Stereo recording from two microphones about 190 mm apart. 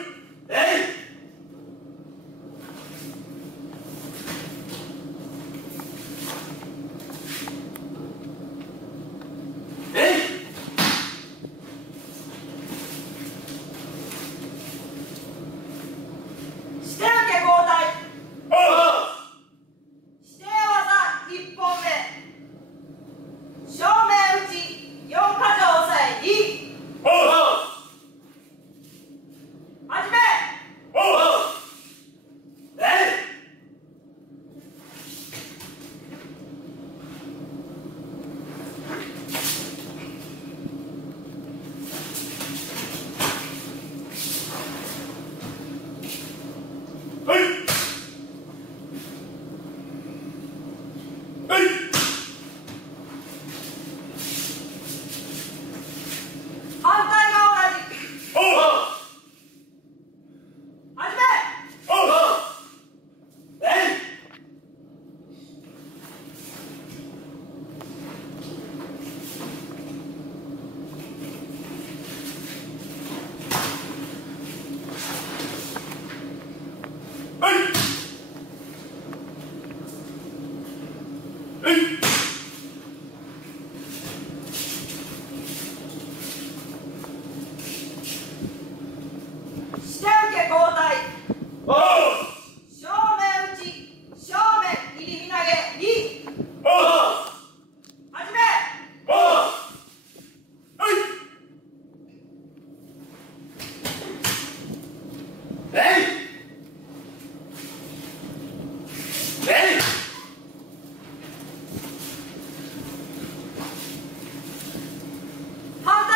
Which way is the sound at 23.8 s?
10° left (ahead or behind).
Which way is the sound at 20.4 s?
5° left (ahead or behind).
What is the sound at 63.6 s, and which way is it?
Gasp, 10° left (ahead or behind).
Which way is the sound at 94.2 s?
5° left (ahead or behind).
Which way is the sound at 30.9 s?
10° left (ahead or behind).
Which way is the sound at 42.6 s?
10° left (ahead or behind).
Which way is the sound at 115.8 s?
5° left (ahead or behind).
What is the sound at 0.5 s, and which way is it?
Gasp, 5° left (ahead or behind).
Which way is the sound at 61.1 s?
10° left (ahead or behind).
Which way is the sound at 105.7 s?
10° left (ahead or behind).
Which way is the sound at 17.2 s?
10° left (ahead or behind).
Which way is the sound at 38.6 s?
10° left (ahead or behind).